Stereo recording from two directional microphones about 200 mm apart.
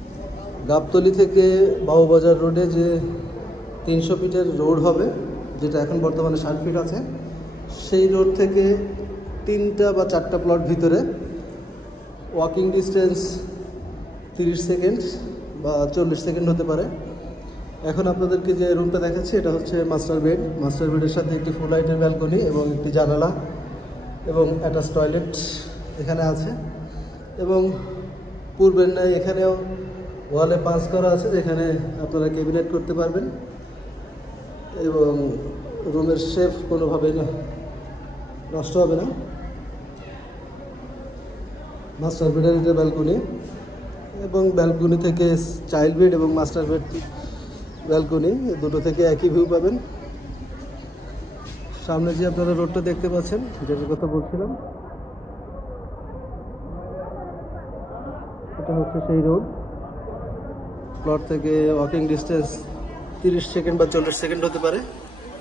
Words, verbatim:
গাবতলী থেকে বাবুবাজার রোডে যে তিনশো ফিটের রোড হবে, যেটা এখন বর্তমানে ষাট ফিট আছে, সেই রোড থেকে তিনটা বা চারটা প্লট ভিতরে ওয়াকিং ডিস্টেন্স তিরিশ সেকেন্ড বা চল্লিশ সেকেন্ড হতে পারে। এখন আপনাদেরকে যে রুমটা দেখাচ্ছি এটা হচ্ছে মাস্টার বেড। মাস্টার বেডের সাথে একটি ফুল হাইটের ব্যালকনি এবং একটি জানালা এবং অ্যাটাচ টয়লেট এখানে আছে। এবং পূর্বের ন্যায় এখানেও ওয়ালে পাঁচ করা আছে, যেখানে আপনারা ক্যাবিনেট করতে পারবেন এবং রুমের শেপ কোনোভাবে নষ্ট হবে না। মাস্টার বেডের যে ব্যালকনি এবং ব্যালকনি থেকে চাইল্ড বেড এবং মাস্টার বেড ব্যালকনি দুটো থেকে একই ভিউ পাবেন। সামনে যে আপনারা রোডটা দেখতে পাচ্ছেন, যেটার কথা বলছিলাম, এটা হচ্ছে সেই রোড। প্লট থেকে ওয়াকিং ডিস্টেন্স তিরিশ সেকেন্ড বা চল্লিশ সেকেন্ড হতে পারে।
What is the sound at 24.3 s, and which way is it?
A man's voice, 25° left (ahead or behind).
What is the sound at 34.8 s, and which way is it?
A man's voice, 20° left (ahead or behind).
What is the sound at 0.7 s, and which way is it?
A man's voice, 20° left (ahead or behind).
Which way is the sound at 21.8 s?
25° left (ahead or behind).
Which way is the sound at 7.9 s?
15° left (ahead or behind).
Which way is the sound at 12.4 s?
25° left (ahead or behind).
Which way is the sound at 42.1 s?
20° left (ahead or behind).